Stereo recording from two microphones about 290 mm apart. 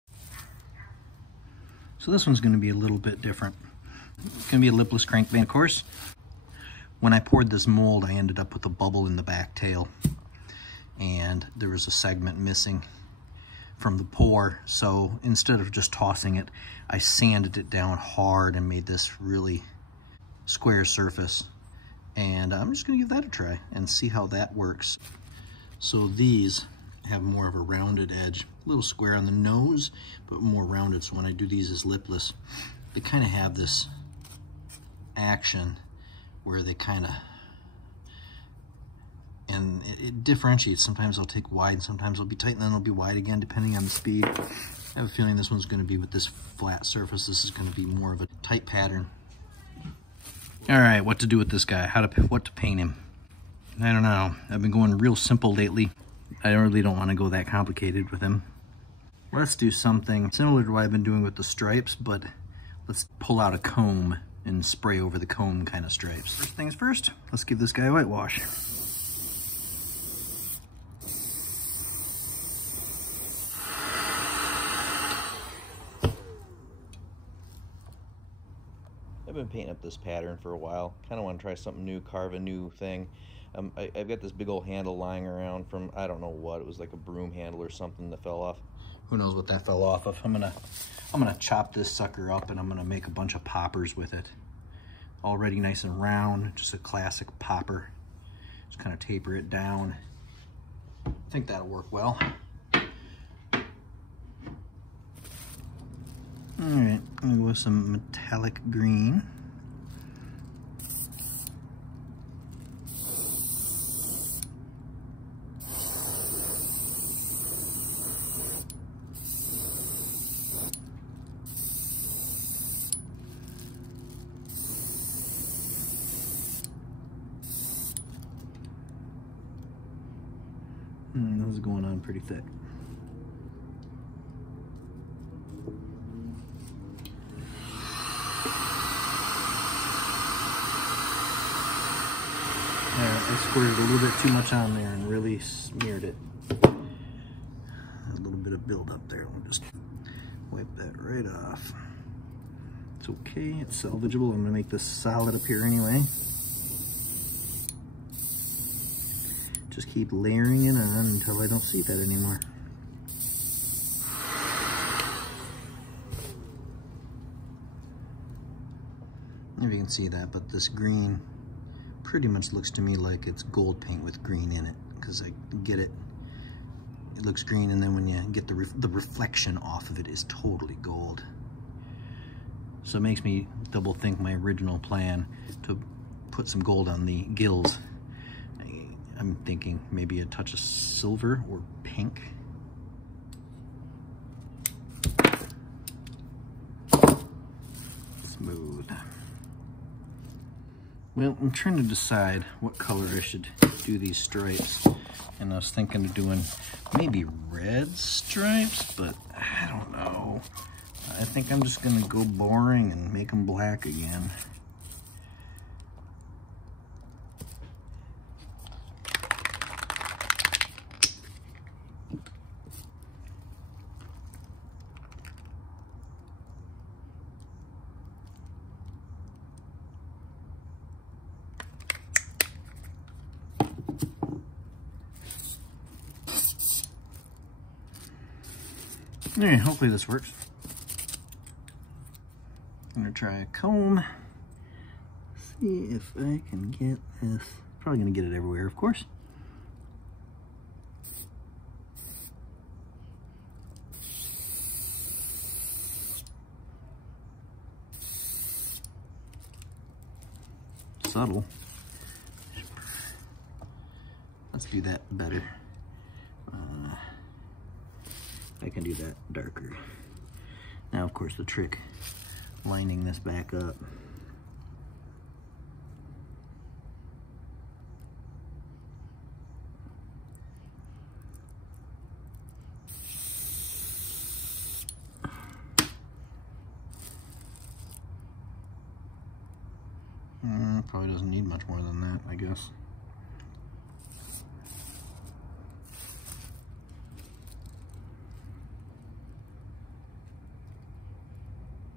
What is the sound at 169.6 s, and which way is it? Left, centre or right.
Speech, centre.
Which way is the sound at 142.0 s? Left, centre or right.
Centre.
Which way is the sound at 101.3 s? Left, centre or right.
Centre.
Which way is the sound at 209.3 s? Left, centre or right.
Centre.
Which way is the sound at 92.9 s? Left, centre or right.
Centre.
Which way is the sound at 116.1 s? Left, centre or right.
Centre.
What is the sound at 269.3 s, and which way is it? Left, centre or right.
Speech, centre.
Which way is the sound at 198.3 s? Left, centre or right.
Centre.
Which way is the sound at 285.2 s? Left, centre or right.
Centre.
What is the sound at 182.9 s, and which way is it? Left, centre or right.
Speech, centre.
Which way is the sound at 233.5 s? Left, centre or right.
Centre.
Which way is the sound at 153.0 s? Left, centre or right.
Centre.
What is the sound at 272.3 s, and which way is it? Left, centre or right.
Speech, centre.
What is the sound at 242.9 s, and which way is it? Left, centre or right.
Speech, centre.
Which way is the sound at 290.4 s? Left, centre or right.
Centre.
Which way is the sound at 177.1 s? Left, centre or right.
Centre.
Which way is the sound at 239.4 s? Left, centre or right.
Centre.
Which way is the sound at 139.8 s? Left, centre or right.
Centre.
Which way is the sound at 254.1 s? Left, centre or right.
Centre.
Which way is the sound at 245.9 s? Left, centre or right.
Centre.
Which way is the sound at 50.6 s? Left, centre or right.
Centre.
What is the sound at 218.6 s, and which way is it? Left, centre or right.
Computer keyboard, centre.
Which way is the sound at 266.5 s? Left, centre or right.
Centre.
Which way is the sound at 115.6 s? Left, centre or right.
Centre.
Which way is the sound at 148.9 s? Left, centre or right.
Centre.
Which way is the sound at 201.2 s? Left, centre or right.
Centre.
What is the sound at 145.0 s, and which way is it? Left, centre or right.
Speech, centre.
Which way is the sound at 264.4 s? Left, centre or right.
Centre.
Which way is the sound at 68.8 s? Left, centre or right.
Centre.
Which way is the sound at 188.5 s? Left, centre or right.
Centre.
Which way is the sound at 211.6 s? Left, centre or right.
Centre.